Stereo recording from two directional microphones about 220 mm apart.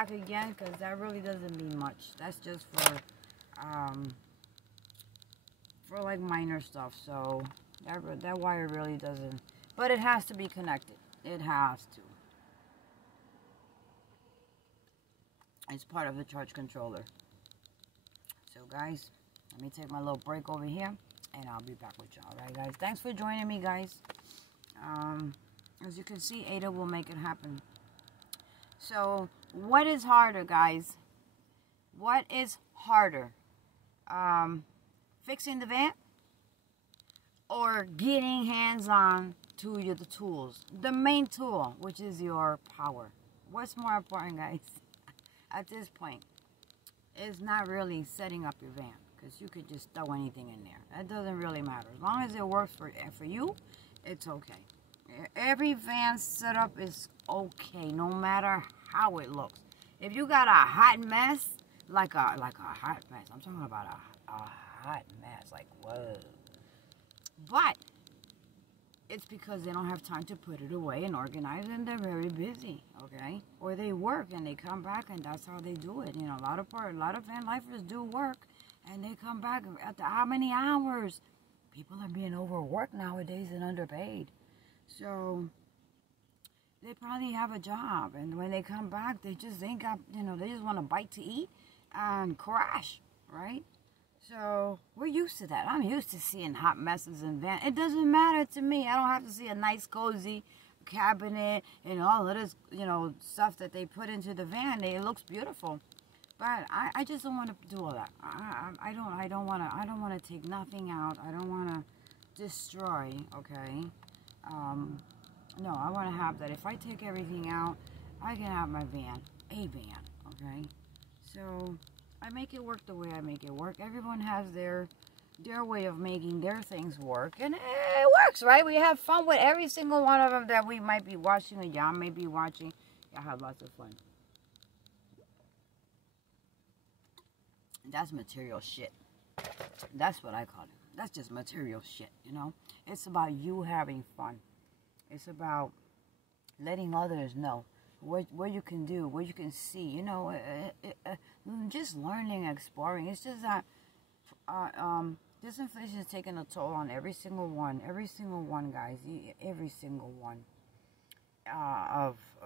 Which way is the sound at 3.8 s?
35° right (ahead or behind).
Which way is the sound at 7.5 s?
35° right (ahead or behind).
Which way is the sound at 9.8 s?
15° right (ahead or behind).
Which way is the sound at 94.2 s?
20° right (ahead or behind).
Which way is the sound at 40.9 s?
15° right (ahead or behind).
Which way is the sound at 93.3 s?
15° right (ahead or behind).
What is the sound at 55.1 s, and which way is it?
Speech, 20° right (ahead or behind).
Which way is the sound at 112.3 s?
20° right (ahead or behind).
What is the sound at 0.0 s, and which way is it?
Speech, 5° right (ahead or behind).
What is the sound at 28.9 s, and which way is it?
Speech, 20° right (ahead or behind).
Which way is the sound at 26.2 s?
20° right (ahead or behind).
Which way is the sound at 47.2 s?
20° right (ahead or behind).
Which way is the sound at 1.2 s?
35° right (ahead or behind).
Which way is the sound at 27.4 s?
35° right (ahead or behind).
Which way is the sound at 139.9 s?
15° right (ahead or behind).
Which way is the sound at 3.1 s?
35° right (ahead or behind).